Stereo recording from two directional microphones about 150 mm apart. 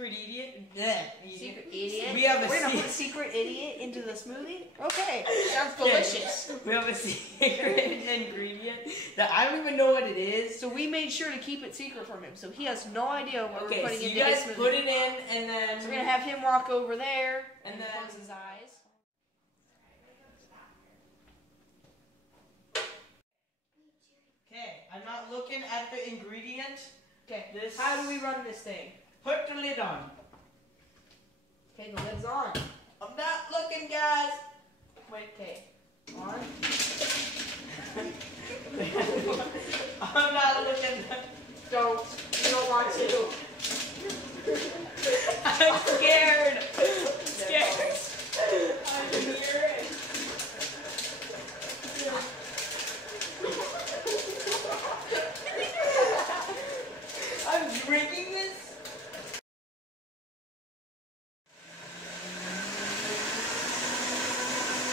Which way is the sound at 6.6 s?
20° left (ahead or behind).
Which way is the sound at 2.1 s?
20° left (ahead or behind).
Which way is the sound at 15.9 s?
Centre (ahead or behind).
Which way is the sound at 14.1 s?
25° left (ahead or behind).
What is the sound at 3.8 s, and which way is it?
A woman's voice, 5° right (ahead or behind).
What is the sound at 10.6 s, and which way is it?
A woman's voice, centre (ahead or behind).